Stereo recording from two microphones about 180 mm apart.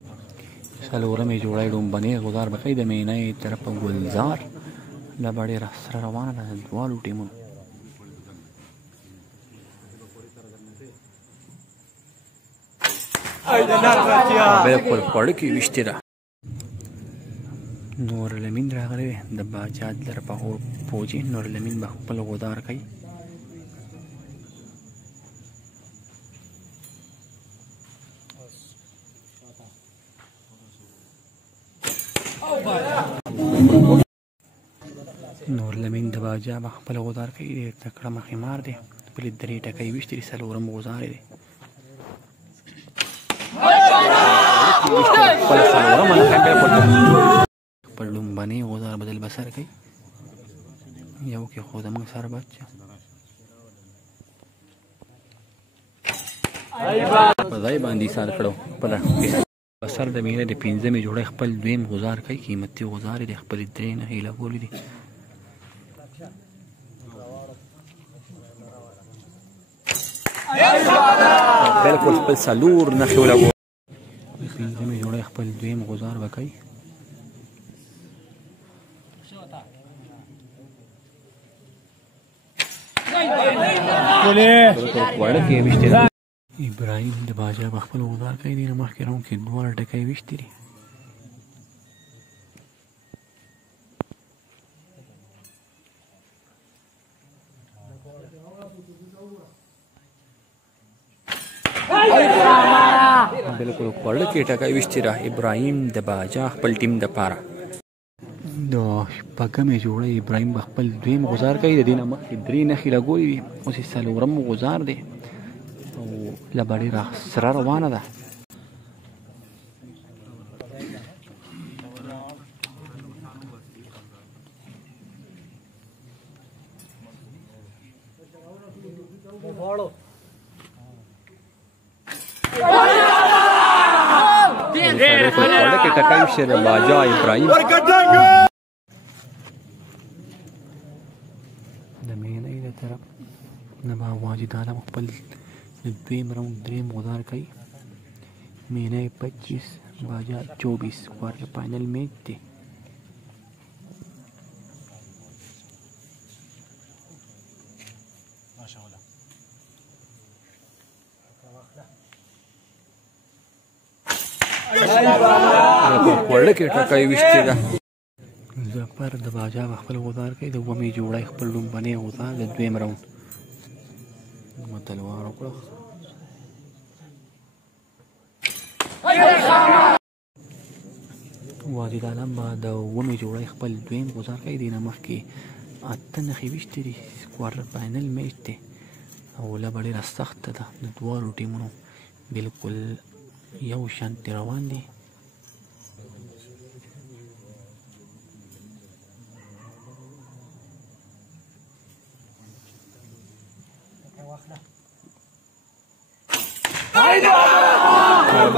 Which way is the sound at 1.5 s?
30° right (ahead or behind).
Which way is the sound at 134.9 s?
5° left (ahead or behind).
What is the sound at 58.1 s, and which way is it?
A man's voice, 25° left (ahead or behind).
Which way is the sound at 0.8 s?
20° right (ahead or behind).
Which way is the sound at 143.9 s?
20° right (ahead or behind).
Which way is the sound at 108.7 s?
25° right (ahead or behind).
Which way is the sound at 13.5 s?
Centre (ahead or behind).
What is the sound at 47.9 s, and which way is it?
A man's voice, centre (ahead or behind).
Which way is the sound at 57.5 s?
5° right (ahead or behind).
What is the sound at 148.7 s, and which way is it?
Speech, 10° right (ahead or behind).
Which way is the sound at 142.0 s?
10° right (ahead or behind).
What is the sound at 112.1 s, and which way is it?
Speech, 5° right (ahead or behind).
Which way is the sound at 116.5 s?
20° right (ahead or behind).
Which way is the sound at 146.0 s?
15° right (ahead or behind).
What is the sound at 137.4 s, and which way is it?
A man's voice, 20° left (ahead or behind).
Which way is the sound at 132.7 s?
20° left (ahead or behind).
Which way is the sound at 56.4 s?
10° left (ahead or behind).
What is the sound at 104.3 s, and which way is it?
Speech, 5° right (ahead or behind).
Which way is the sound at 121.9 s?
50° left (ahead or behind).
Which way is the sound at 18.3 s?
5° left (ahead or behind).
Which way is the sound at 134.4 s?
20° left (ahead or behind).